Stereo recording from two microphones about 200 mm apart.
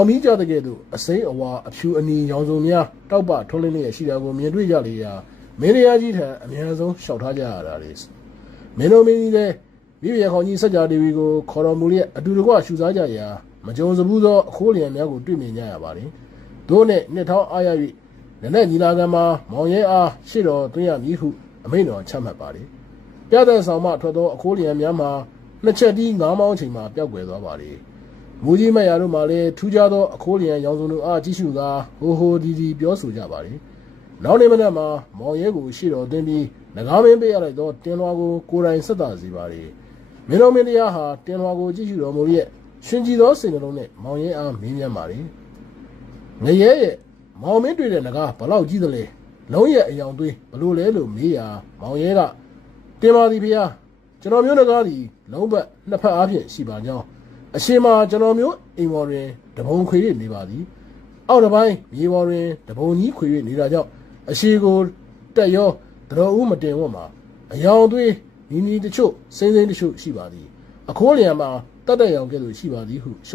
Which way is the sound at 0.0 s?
10° left (ahead or behind).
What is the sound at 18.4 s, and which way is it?
Speech, 20° left (ahead or behind).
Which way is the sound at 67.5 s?
15° left (ahead or behind).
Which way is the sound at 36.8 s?
15° left (ahead or behind).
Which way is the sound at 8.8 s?
15° left (ahead or behind).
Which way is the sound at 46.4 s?
15° left (ahead or behind).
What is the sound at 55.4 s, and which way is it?
A man's voice, 15° left (ahead or behind).